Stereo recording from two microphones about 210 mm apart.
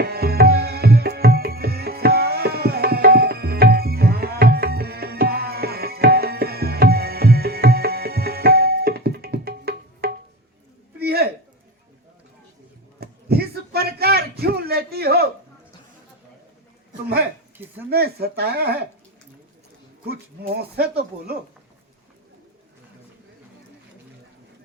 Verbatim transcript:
तुम्हें किसने सताया है? कुछ मुंह से तो बोलो।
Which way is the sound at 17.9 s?
50° right (ahead or behind).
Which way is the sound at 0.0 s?
50° right (ahead or behind).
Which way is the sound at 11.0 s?
50° right (ahead or behind).